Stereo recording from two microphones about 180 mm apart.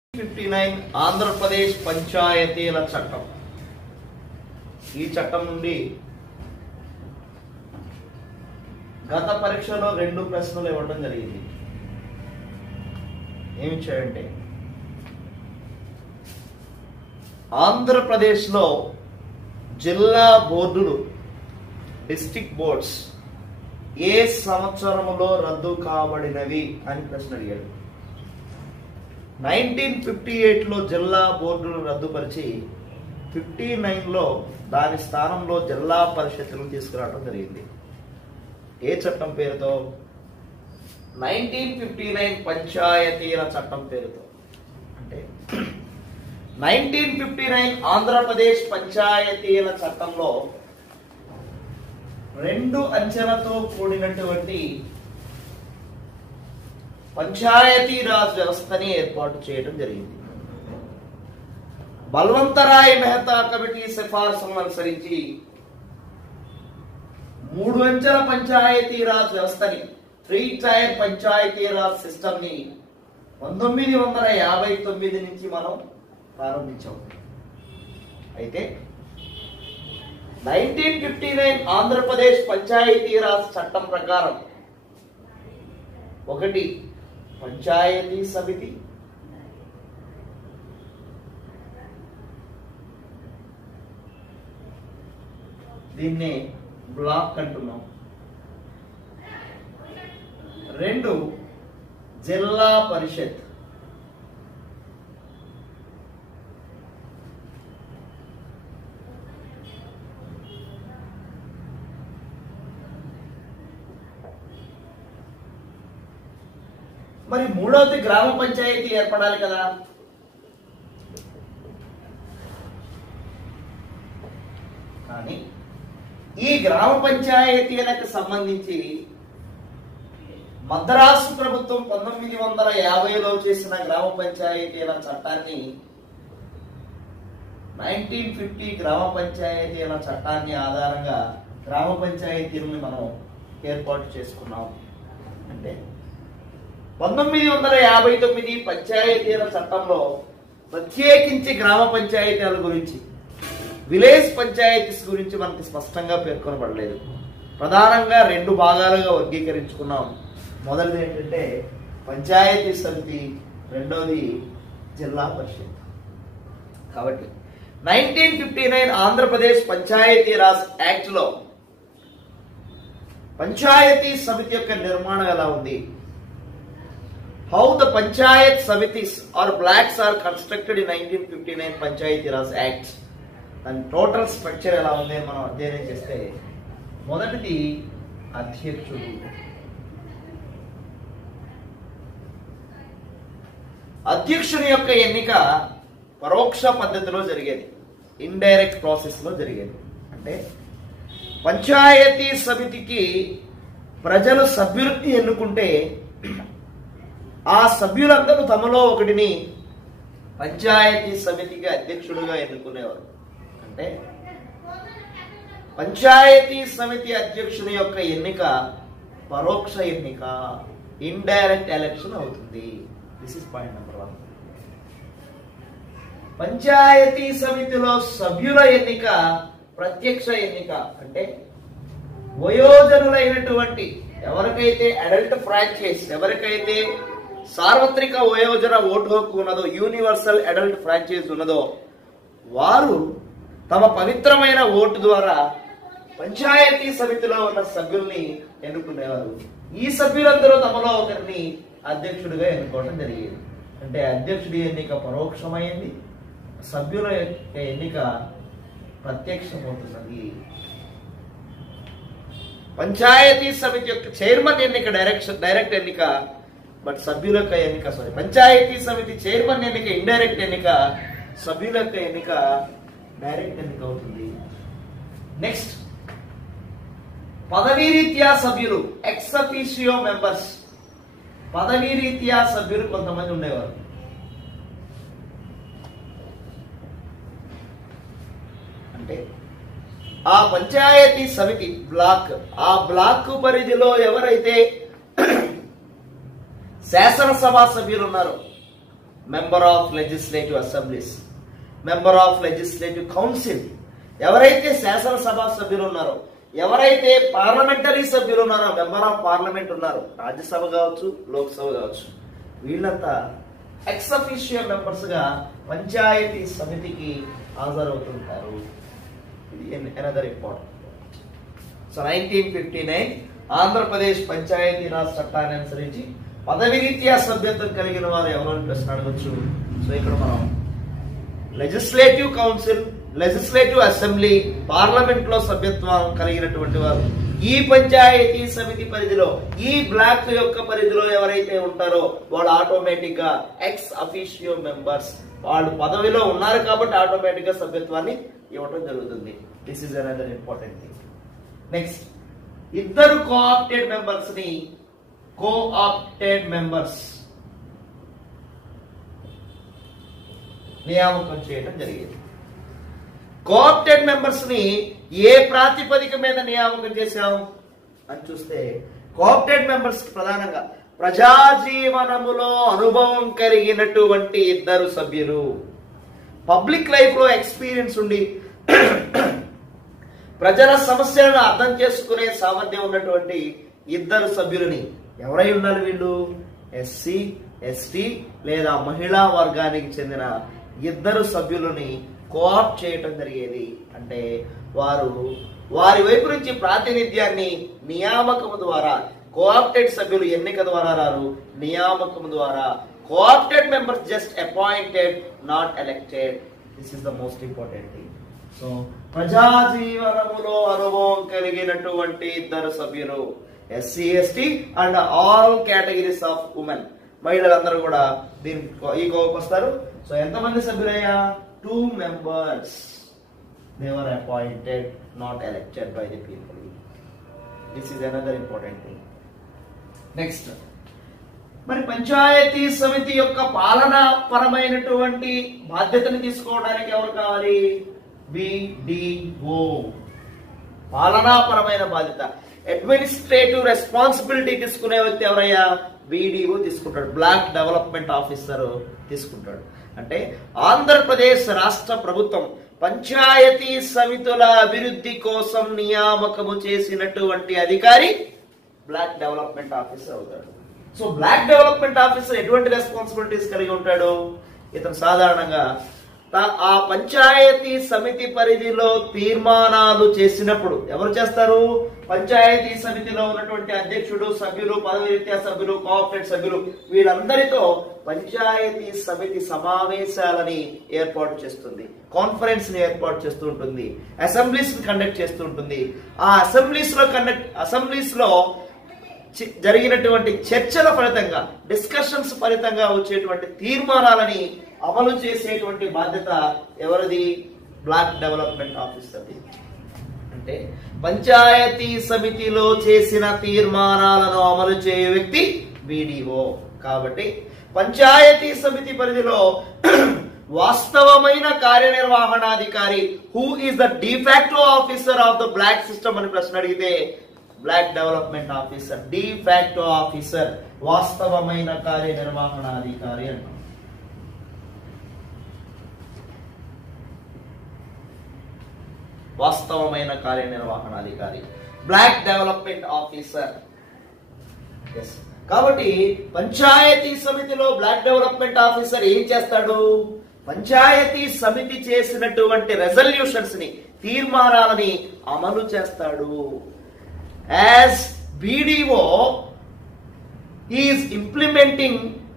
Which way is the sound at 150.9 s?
10° right (ahead or behind).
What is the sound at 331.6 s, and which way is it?
A man's voice, centre (ahead or behind).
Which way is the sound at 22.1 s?
5° right (ahead or behind).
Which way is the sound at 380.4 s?
Centre (ahead or behind).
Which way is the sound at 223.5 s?
Centre (ahead or behind).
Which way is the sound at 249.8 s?
5° left (ahead or behind).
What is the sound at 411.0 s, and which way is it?
A man's voice, 10° left (ahead or behind).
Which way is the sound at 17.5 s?
5° left (ahead or behind).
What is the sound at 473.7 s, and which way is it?
Speech, 5° left (ahead or behind).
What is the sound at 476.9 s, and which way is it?
A man's voice, 10° left (ahead or behind).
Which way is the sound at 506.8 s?
Centre (ahead or behind).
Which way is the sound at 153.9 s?
10° right (ahead or behind).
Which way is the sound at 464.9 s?
Centre (ahead or behind).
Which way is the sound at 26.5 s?
15° right (ahead or behind).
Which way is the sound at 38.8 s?
Centre (ahead or behind).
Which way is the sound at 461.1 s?
10° left (ahead or behind).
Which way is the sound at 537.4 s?
30° left (ahead or behind).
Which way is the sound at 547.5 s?
Centre (ahead or behind).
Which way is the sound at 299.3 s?
5° right (ahead or behind).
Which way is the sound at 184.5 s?
10° right (ahead or behind).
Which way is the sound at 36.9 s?
Centre (ahead or behind).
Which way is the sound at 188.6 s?
5° left (ahead or behind).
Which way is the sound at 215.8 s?
5° right (ahead or behind).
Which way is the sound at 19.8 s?
Centre (ahead or behind).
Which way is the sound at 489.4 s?
Centre (ahead or behind).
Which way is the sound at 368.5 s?
15° left (ahead or behind).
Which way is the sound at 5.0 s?
Centre (ahead or behind).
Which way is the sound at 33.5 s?
10° left (ahead or behind).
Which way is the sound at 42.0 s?
5° right (ahead or behind).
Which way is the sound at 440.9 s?
10° left (ahead or behind).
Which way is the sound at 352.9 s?
5° left (ahead or behind).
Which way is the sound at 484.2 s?
5° right (ahead or behind).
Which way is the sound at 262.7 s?
5° right (ahead or behind).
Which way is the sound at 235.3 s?
10° left (ahead or behind).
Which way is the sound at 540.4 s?
15° left (ahead or behind).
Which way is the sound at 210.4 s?
Centre (ahead or behind).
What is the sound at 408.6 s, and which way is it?
Speech, 10° left (ahead or behind).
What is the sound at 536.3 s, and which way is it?
Female singing, 25° left (ahead or behind).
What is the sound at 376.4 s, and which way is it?
A man's voice, 5° right (ahead or behind).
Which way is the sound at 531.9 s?
15° right (ahead or behind).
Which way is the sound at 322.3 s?
10° right (ahead or behind).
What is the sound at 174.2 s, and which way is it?
Speech, 15° right (ahead or behind).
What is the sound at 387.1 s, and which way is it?
A man's voice, 10° left (ahead or behind).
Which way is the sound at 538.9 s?
30° left (ahead or behind).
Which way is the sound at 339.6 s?
10° right (ahead or behind).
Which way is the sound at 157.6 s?
5° right (ahead or behind).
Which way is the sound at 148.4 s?
Centre (ahead or behind).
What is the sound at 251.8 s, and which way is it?
A man's voice, 5° left (ahead or behind).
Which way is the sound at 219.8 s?
5° right (ahead or behind).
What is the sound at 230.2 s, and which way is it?
A man's voice, 10° left (ahead or behind).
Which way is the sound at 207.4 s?
15° left (ahead or behind).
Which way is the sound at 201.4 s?
5° left (ahead or behind).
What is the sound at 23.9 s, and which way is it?
Speech, 10° right (ahead or behind).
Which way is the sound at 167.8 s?
5° left (ahead or behind).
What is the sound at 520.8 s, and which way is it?
A man's voice, 10° left (ahead or behind).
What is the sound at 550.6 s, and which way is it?
Speech, centre (ahead or behind).